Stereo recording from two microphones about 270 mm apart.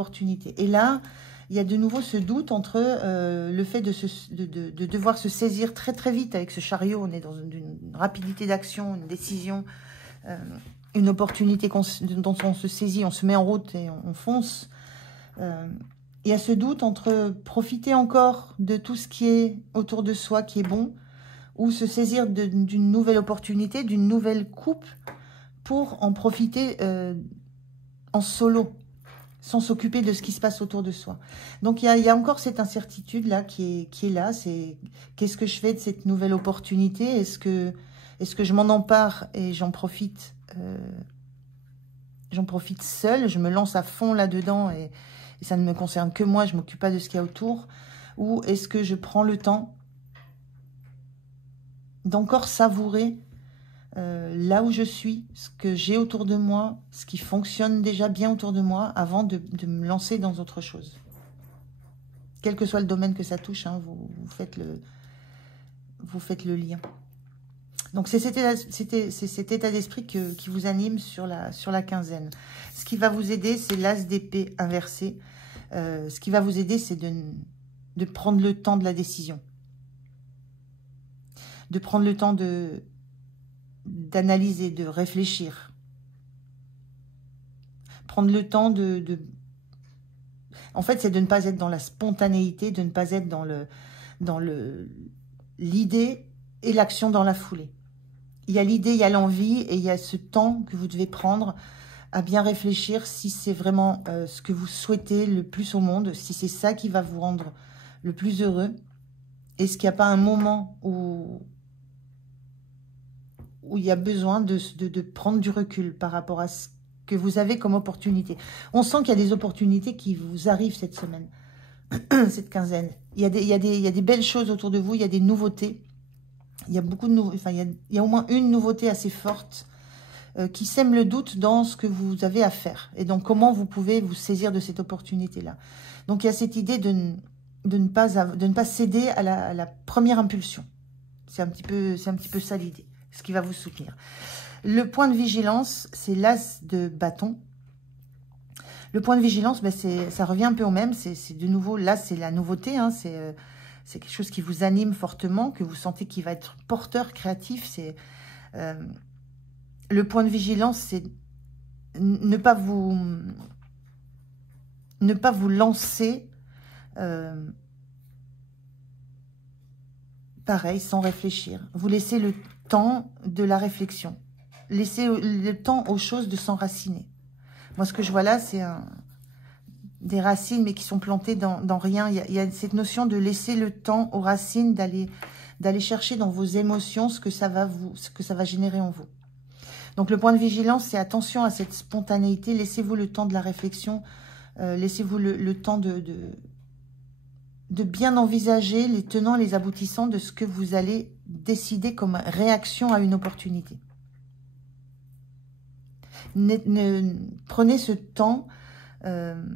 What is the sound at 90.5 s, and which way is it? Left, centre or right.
A woman's voice, centre.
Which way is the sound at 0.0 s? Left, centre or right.
Centre.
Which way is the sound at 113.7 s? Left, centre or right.
Centre.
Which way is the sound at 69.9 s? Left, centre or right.
Centre.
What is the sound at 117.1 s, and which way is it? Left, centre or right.
Speech, centre.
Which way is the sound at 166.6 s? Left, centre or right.
Centre.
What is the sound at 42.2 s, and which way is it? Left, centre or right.
Speech, centre.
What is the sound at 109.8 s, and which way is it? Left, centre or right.
Speech, centre.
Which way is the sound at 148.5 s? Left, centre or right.
Centre.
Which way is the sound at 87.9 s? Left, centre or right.
Centre.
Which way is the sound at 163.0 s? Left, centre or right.
Centre.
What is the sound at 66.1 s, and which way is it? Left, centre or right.
Speech, centre.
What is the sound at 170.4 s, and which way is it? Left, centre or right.
A woman's voice, centre.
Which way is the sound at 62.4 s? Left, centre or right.
Centre.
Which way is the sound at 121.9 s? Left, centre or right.
Centre.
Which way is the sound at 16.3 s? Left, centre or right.
Right.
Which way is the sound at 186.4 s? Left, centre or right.
Centre.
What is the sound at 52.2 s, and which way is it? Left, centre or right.
Speech, right.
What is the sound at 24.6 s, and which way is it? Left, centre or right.
Speech, centre.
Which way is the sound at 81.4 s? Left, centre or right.
Centre.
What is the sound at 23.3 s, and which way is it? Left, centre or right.
Speech, centre.